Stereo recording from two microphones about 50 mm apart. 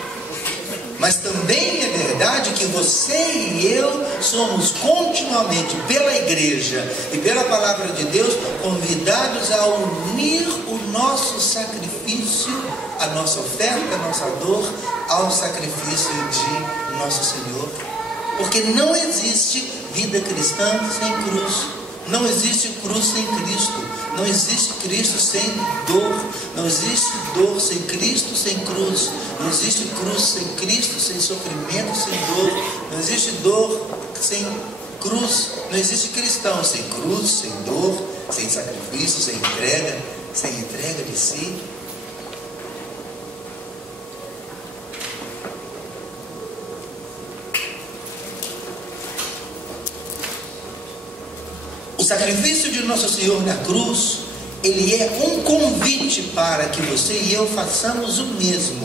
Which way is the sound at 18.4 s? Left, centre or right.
Centre.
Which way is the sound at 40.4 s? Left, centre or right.
Centre.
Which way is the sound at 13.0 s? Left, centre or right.
Centre.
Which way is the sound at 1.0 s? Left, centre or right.
Centre.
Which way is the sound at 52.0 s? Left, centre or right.
Centre.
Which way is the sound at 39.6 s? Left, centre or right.
Centre.